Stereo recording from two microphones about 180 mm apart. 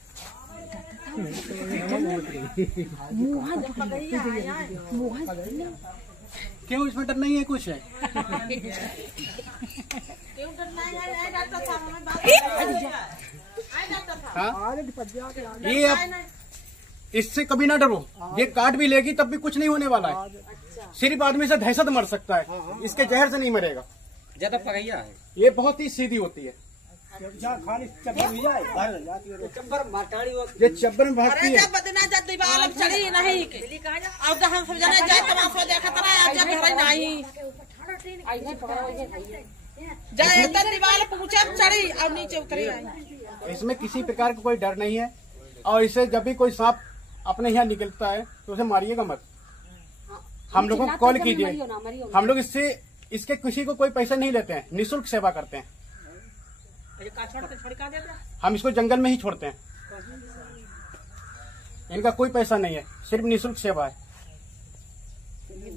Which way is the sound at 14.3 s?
5° left (ahead or behind).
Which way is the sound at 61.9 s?
5° left (ahead or behind).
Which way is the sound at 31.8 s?
60° right (ahead or behind).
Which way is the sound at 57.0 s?
55° right (ahead or behind).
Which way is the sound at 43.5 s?
5° left (ahead or behind).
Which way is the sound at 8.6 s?
60° right (ahead or behind).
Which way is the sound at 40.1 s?
55° right (ahead or behind).